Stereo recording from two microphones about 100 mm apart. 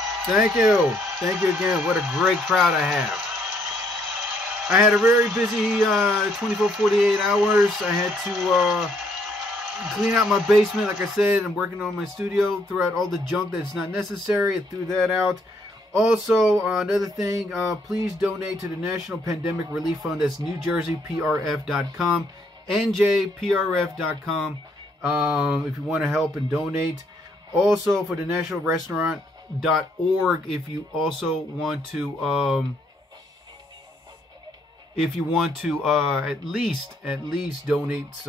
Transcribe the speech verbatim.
Thank you. Thank you again. What a great crowd I have. I had a very busy uh, twenty-four, forty-eight hours. I had to uh, clean out my basement. Like I said, I'm working on my studio. Threw out all the junk that's not necessary. I threw that out. Also, uh, another thing, uh, please donate to the National Pandemic Relief Fund. That's New Jersey P R F dot com. N J P R F dot com um, if you want to help and donate. Also, for the National Restaurant dot org if you also want to um if you want to uh at least at least donate some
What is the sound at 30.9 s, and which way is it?
Speech, 5° left (ahead or behind).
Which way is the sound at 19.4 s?
35° right (ahead or behind).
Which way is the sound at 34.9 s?
Centre (ahead or behind).